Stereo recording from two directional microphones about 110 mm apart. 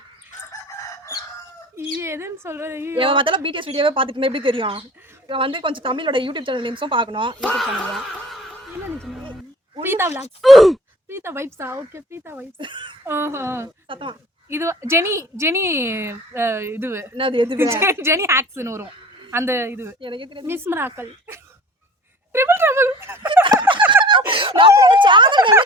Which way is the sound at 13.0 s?
25° right (ahead or behind).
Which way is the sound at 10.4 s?
Centre (ahead or behind).